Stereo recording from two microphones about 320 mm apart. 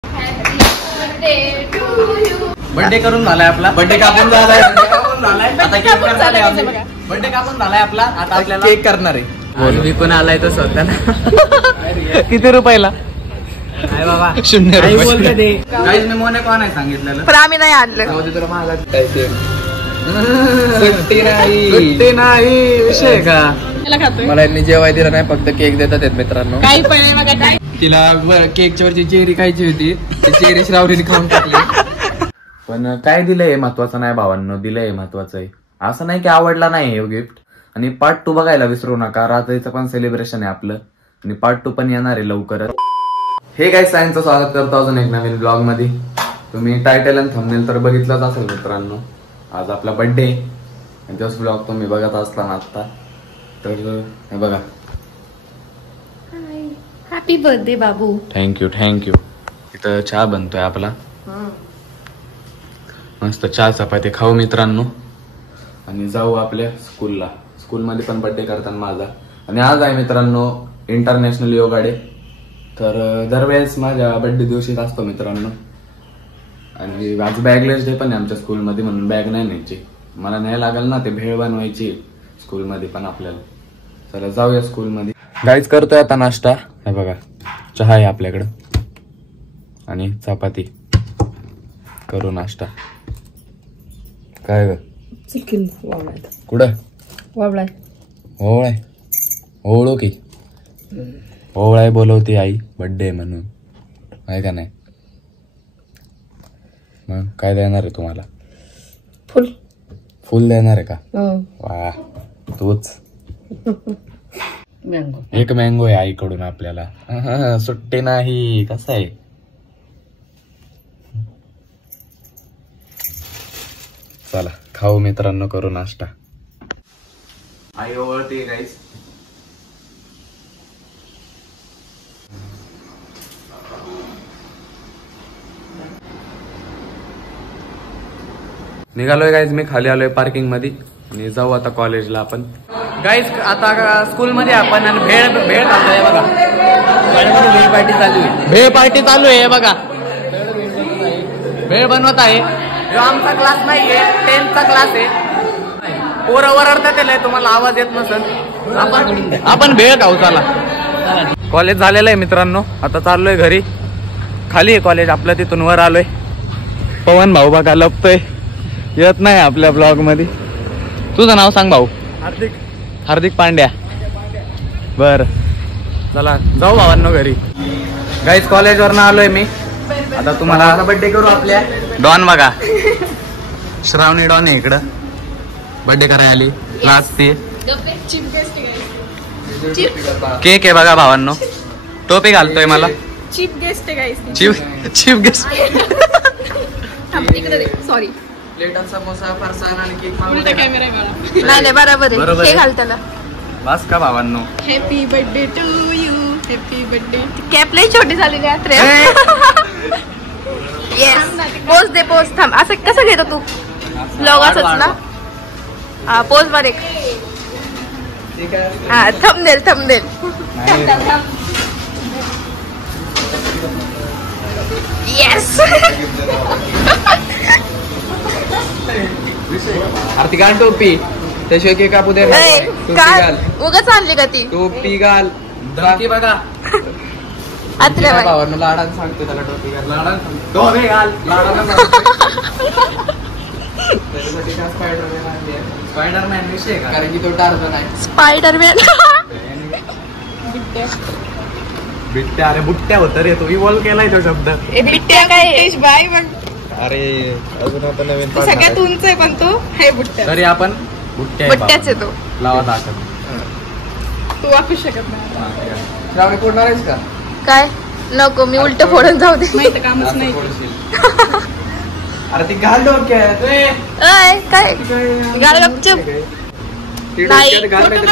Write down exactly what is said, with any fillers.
Birthday करून झालाय आपला. बर्थडे कापून झालाय. आता केक करणार आहे. बर्थडे कापून झालाय आपला. आता आपल्याला केक करणार आहे. विकून आलाय तो स्वतः. किती रुपयाला? नाही बाबा शून्य रुपये. गाईज मी मोने कोण आहे सांगितलेलं पण आम्ही नाही आणलं. सुट्टी नाही सुट्टी नाही विषय का. मला यांनी जेवाय दिलं नाही फक्त केक देतात मित्रांनो. काही पण तिला केकच्या वरची चेरी खायची होती ती चेरी श्रावणीने खाऊन टाकली. पण काय दिलंय महत्वाचं नाही भावांनो. दिलंय महत्वाचं आहे. असं नाही की आवडला नाही हे गिफ्ट. आणि पार्ट टू बघायला विसरू नका. रात्रीचं पण सेलिब्रेशन आहे आपलं आणि पार्ट टू पण येणार आहे लवकरच. हे गाईज सायन्सचं स्वागत करतो अजून एक नवीन ब्लॉग मध्ये. तुम्ही टायटल आणि थंबनेल तर बघितलंच असेल मित्रांनो. आज आपला बर्थडे आणि तोच ब्लॉग तुम्ही बघत असताना आता. तर हे बघा. हॅपी बर्थडे बाबू. Thank you thank you. इथं चहा बनतोय आपला. मस्त चहा चपाती खाऊ मित्रांनो आणि जाऊ आपल्या स्कूलला. स्कूलमध्ये पण बर्थडे करताना माझा. आणि आज आहे मित्रांनो इंटरनॅशनल योगा डे. तर दरवेळेस माझ्या बर्थडे दिवशीच असतो मित्रांनो. आणि आज बॅगलेस डे पण आहे आमच्या स्कूलमध्ये म्हणून बॅग नाही न्यायची. मला नाही लागेल ना ते भेळ बनवायची स्कूलमध्ये पण आपल्याला. चला जाऊया स्कूलमध्ये. गाईज करतोय आता नाश्ता. हे बघा चहा आहे आपल्याकडं आणि चपाती. करू नाश्ता. काय ग चिकन वावळाय कुठं वावळाय ओवळाय ओवळो की ओवळाय बोलवते आई बर्थडे म्हणून आहे का नाही. मग काय देणार आहे तुम्हाला? फुल फुल देणार आहे का? वा तूच. एक मँगो आहे आईकडून आपल्याला. सुट्टी नाही. कसं आहे चला खाऊ मित्रांनो करू नाश्ता. आई ओळखते गाईस. निघालोय गाईज मी खाली आलोय पार्किंग मध्ये आणि जाऊ आता कॉलेजला आपण. गाईज आता स्कूल मध्ये आपण आणि भेळ भेळ खातोय बघा. भेळ पार्टी चालू आहे. भेळ पार्टी चालू आहे बघा. भेळ बनवत आहे. आमचा क्लास नाहीये टेन्थचा क्लास आहे. पोरं वरडतात तुम्हाला आवाज येत नसेल. आपण आपण भेळ खाऊ चला. कॉलेज झालेलं आहे मित्रांनो. आता चाललोय घरी. खाली आहे कॉलेज आपलं तिथून वर आलोय. पवन भाऊ बघा लपतोय. येत नाही आपल्या ब्लॉग मध्ये. तुझं नाव सांग भाऊ. हार्दिक हार्दिक पांड्या. बर चला जाऊ भावांनो घरी. गाईज कॉलेजवर ना आलोय मी. आता तुम्हाला बर्थडे करू आपल्या. डॉन बघा श्रावणी डॉन आहे इकडं. बर्थडे करायला आली नाचते. केक आहे बघा भावांनो. टोपी घालतोय मला. चीफ गेस्ट आहे गाईस. Chief chief guest. Sorry plate samosa फरसाण आणि केक. कॅमेरा नाही नाही बरोबर आहे. हे घाल त्याला. बस का भावांनो. Happy birthday to you. Happy birthday. Cap लई छोटी झाली रात्री. येस पोज दे पोज. थांब असं कसं घेतो तू ब्लॉग असच ना. हा पोज वर एक. हा थंबनेल थंबनेल. येस आरती घाल टोपी. त्याशिवाय केक कापू दे. उगाच आणली का ती टोपी घाल. धमकी बघा भावांना. लाडानं सांगते त्याला टोपी घाल. लाडानं टोपी घाल. लाडानं स्पायडरमॅन विषय का कारण की तो टार्झन आहे. स्पायडरमॅन बिट्ट्या. अरे बुट्ट्या होत रे. तो इव्हॉल्व केलाय तो शब्द. बिट्ट्या काय बाय मग. अरे अजून आता नवीन सगळ्यात उंच आहे पण तो हे बुट्ट्या. तरी आपण बुट्ट्या बुट्ट्याच आहे तो. लावा दाखव. तू वापरू शकत नाही. श्रावणी फोडणार आहेस का? काय नको मी उलट फोडून जाऊ दे. माहिती कामच नाही. अरे ती घाल डोक्यात. काय घाल गपचूप. नाही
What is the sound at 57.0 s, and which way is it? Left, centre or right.
A woman's voice, centre.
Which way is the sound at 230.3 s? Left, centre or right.
Left.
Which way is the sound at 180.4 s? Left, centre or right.
Centre.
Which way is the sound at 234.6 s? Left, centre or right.
Left.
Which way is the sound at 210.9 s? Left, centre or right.
Centre.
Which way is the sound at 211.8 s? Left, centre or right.
Centre.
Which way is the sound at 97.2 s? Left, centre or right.
Centre.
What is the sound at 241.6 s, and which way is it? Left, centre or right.
Speech, centre.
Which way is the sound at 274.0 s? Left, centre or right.
Centre.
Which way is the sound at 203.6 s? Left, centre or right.
Centre.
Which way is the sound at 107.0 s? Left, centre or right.
Centre.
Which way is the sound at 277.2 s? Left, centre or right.
Centre.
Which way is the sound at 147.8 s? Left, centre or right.
Centre.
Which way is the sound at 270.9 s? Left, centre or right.
Centre.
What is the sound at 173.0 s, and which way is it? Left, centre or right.
Speech, centre.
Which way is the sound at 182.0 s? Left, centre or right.
Centre.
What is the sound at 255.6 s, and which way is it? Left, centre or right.
A woman's voice, left.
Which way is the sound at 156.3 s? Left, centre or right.
Centre.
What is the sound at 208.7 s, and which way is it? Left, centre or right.
Snicker, centre.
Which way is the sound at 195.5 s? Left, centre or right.
Centre.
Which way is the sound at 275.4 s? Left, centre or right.
Centre.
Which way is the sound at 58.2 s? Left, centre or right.
Centre.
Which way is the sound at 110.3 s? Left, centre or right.
Centre.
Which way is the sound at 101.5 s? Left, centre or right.
Centre.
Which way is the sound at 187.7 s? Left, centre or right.
Centre.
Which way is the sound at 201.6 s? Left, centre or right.
Centre.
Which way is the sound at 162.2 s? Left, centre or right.
Centre.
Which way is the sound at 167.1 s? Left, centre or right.
Centre.